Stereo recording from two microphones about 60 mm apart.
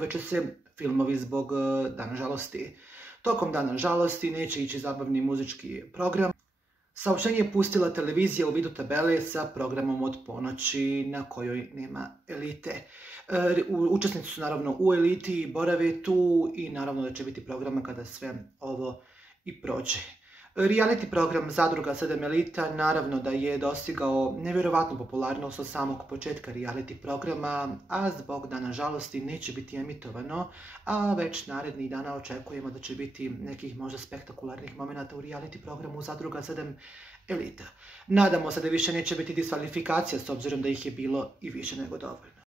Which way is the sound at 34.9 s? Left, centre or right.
Centre.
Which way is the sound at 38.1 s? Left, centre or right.
Centre.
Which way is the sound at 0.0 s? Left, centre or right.
Right.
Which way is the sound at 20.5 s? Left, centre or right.
Right.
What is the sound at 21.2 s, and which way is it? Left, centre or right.
Speech, centre.